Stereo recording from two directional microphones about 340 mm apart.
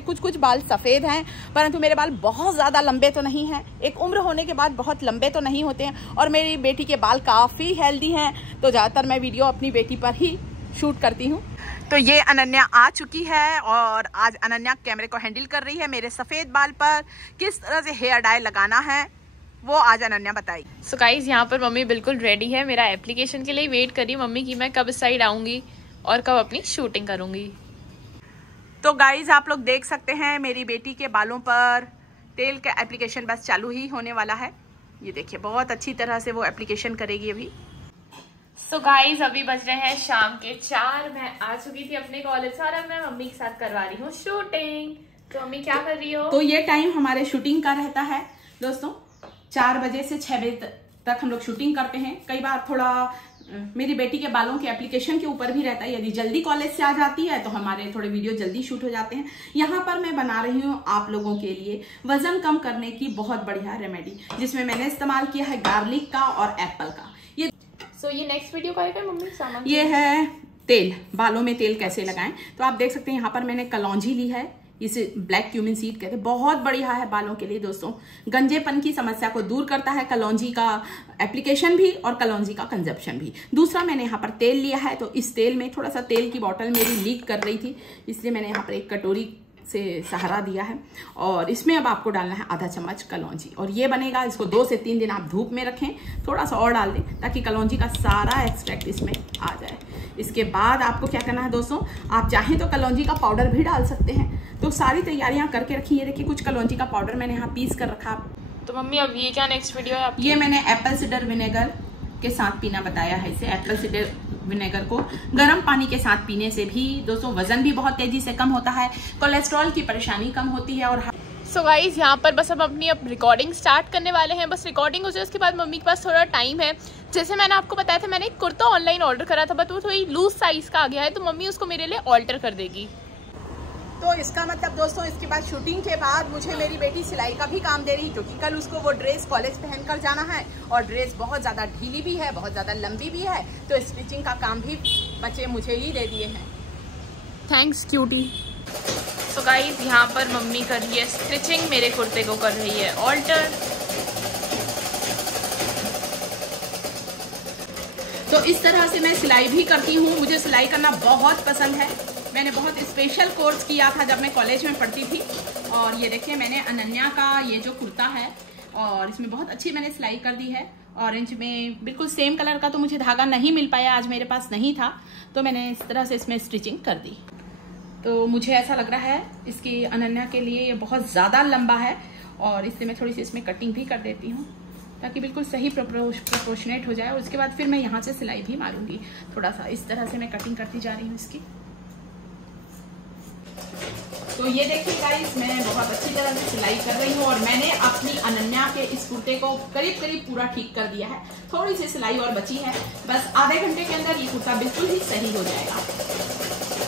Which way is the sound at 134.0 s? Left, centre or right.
Centre.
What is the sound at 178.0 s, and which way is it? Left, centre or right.
A woman's voice, right.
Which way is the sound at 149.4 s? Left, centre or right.
Centre.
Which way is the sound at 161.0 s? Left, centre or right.
Right.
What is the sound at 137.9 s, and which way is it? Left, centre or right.
A woman's voice, centre.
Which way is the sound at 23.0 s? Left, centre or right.
Centre.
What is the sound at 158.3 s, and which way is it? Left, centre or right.
A woman's voice, right.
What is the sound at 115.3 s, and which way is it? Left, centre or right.
A woman's voice, centre.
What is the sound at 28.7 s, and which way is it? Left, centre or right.
A woman's voice, centre.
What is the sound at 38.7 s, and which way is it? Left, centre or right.
A woman's voice, centre.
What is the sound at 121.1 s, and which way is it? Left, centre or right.
A woman's voice, centre.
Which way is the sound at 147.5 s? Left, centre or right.
Centre.